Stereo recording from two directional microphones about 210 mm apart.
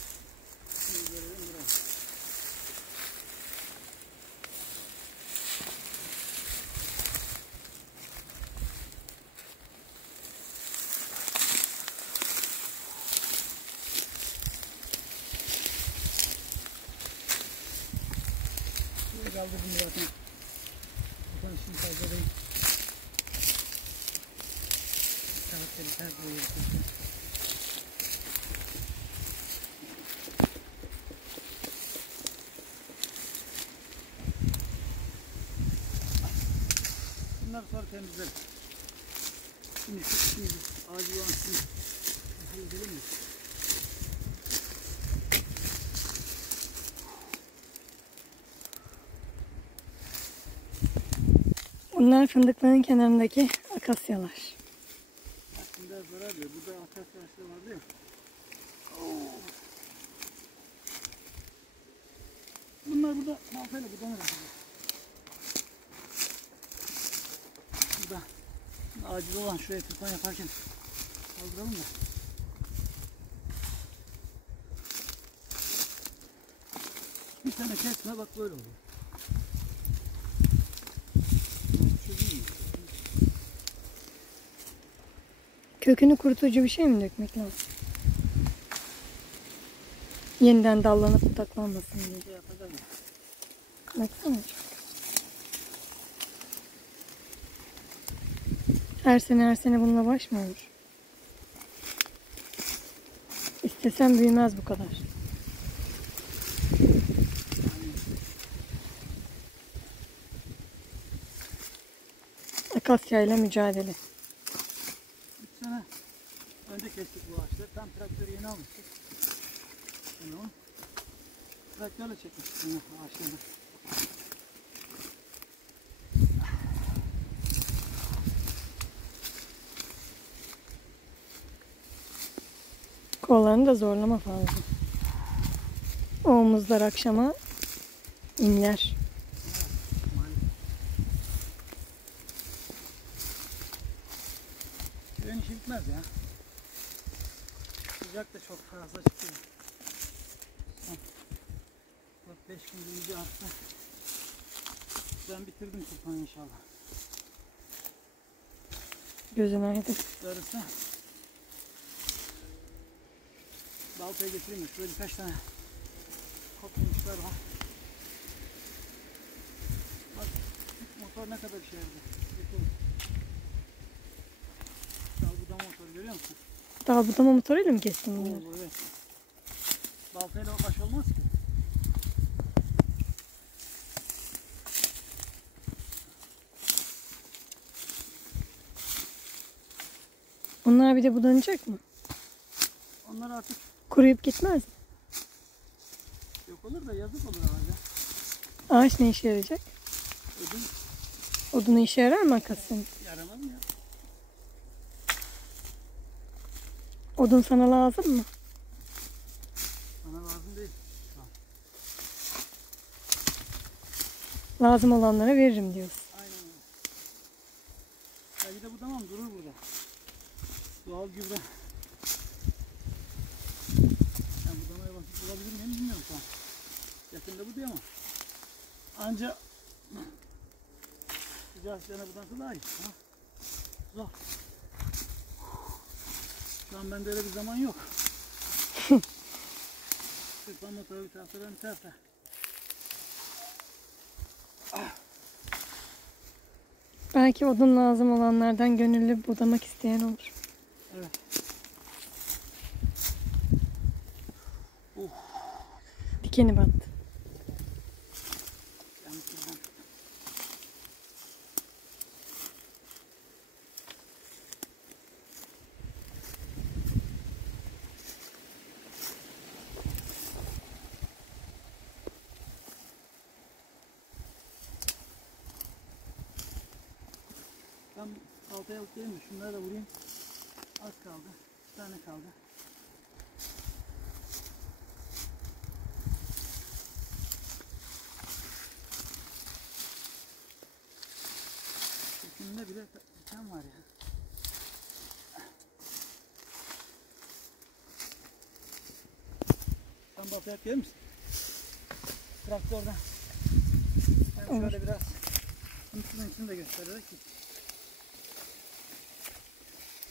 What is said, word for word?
Kaldırdım zaten. Ben şimdi fazlayım. Saatleri takip ediyoruz. Bunları sonra temizlerim. Şimdi şimdi ağacı olan şimdi halledelim mi? Bunlar fındıkların kenarındaki akasyalar. Aslında zarar diyor. Burada akasya ağaçları vardı ya. Oo. Bunlar burada baltayla budanır. Burada acil olan şuraya tırpan yaparken kaldıralım da. Bir tane kesme bak böyle oluyor. Kökünü kurutucu bir şey mi dökmek lazım? Yeniden dallanıp budaklanmasın diye. Şey yapacağım ya. Baksana. Her sene her sene bununla baş mı olur? İstesem büyümez bu kadar. Akasya ile mücadele. üç sene önce kestik bu ağaçları. Tam traktörü yeni almıştık. Bunu traktörle çekmiştik bunu ağaçları. Kollarını da zorlama fazla. O omuzlar akşama inler. Köyün işi bitmez ya. Sıcak da çok fazla çıkıyor. dört beş gün iyice arttı. Ben bitirdim kurbanı inşallah. Gözüne yedik. Darısı. Baltaya getireyim. Şöyle birkaç tane kopmuşlar var. Bak motor ne kadar işe yaradı. Dalbudama motoru görüyor musun? Dalbudama motoruyla mı kestin bunu? Oo, evet. Baltayla o baş olmaz ki. Onlar bir de budanacak mı? Onlar artık kuruyup gitmez mi? Yok olur da yazık olur herhalde. Ağaç ne işe yarayacak? Odun. Odun işe yarar mı akasın? Yaramaz mı ya? Odun sana lazım mı? Bana lazım değil. Lazım olanlara veririm diyorsun. Aynen öyle. Belki de bu tamam durur burada. Doğal gübre. Yani budamaya vakit bulabilir miyim bilmiyorum şu an. Yakında bu diyor ama. Anca sıcağı sıcağına budansa daha iyi. Ha? Zor. Şu an bende öyle bir zaman yok. Sırtlan motoru bir tarafta ben bir tarafta. Belki odun lazım olanlardan gönüllü budamak isteyen olur. Evet. Oh. Dikeni battı. Ben baltaya alıp geleyim mi? Şunları da vurayım. Az kaldı. Bir tane kaldı. Kökünde bile diken var ya. Sen baltaya alıp gelir misin? Traktörden. Ben şöyle evet. Biraz bunun içini de göstererek ki.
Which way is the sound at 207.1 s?
Centre (ahead or behind).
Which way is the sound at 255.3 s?
Centre (ahead or behind).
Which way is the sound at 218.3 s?
5° right (ahead or behind).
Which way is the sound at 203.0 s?
15° right (ahead or behind).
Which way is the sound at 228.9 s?
15° right (ahead or behind).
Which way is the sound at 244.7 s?
5° right (ahead or behind).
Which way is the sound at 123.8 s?
5° right (ahead or behind).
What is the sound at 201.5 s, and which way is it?
Speech, centre (ahead or behind).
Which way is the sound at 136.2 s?
5° left (ahead or behind).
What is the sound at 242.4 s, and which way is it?
Crumpling, 5° left (ahead or behind).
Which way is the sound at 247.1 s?
5° left (ahead or behind).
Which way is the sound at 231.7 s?
10° right (ahead or behind).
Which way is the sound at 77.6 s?
10° right (ahead or behind).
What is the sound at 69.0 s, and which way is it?
Speech, 10° right (ahead or behind).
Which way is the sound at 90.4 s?
Centre (ahead or behind).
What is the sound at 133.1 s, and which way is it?
Speech, 10° left (ahead or behind).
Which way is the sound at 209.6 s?
Centre (ahead or behind).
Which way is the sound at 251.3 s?
Centre (ahead or behind).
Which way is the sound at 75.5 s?
15° right (ahead or behind).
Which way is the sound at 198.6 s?
Centre (ahead or behind).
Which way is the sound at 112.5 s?
Centre (ahead or behind).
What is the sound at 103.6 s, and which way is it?
Speech, 5° left (ahead or behind).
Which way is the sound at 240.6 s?
10° right (ahead or behind).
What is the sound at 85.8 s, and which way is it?
Speech, 5° left (ahead or behind).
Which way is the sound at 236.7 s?
5° right (ahead or behind).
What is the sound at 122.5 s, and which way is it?
Speech, 15° right (ahead or behind).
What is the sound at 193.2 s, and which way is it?
Speech, 5° left (ahead or behind).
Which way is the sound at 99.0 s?
Centre (ahead or behind).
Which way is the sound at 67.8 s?
Centre (ahead or behind).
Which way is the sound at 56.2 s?
5° right (ahead or behind).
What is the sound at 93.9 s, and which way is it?
Speech, 10° left (ahead or behind).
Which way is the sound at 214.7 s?
10° left (ahead or behind).